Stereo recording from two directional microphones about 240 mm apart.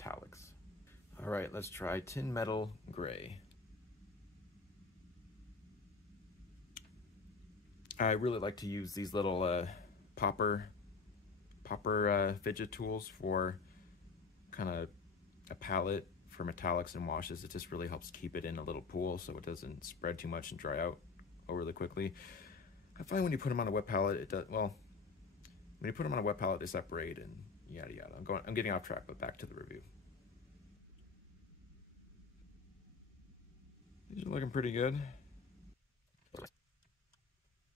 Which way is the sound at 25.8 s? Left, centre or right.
Left.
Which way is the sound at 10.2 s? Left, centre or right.
Left.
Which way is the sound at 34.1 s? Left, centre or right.
Left.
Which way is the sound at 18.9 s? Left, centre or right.
Left.